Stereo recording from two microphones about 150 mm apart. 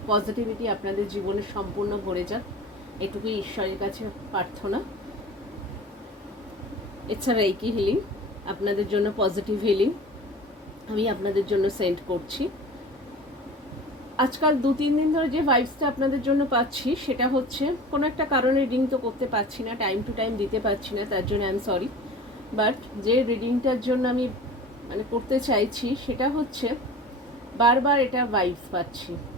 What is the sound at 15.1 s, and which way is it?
A woman's voice, 35° right (ahead or behind).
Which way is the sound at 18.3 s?
35° right (ahead or behind).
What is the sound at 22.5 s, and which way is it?
A woman's voice, 30° right (ahead or behind).